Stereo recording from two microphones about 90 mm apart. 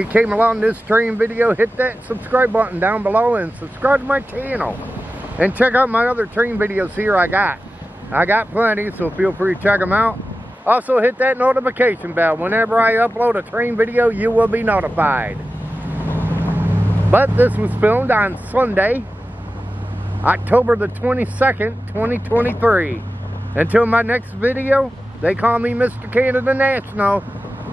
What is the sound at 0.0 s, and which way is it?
Speech, 15° right (ahead or behind).